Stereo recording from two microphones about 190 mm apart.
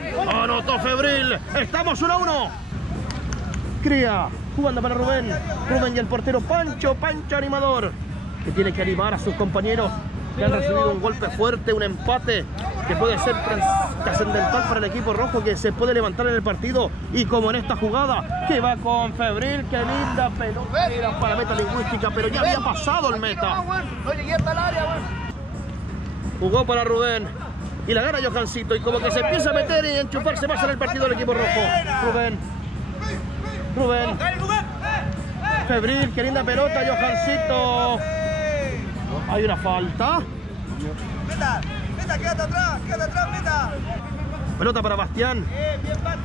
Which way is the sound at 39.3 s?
30° right (ahead or behind).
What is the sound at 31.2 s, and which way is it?
Speech, 10° right (ahead or behind).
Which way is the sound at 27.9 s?
10° right (ahead or behind).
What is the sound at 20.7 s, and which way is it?
A man's voice, 5° right (ahead or behind).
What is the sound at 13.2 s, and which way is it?
Speech, 10° right (ahead or behind).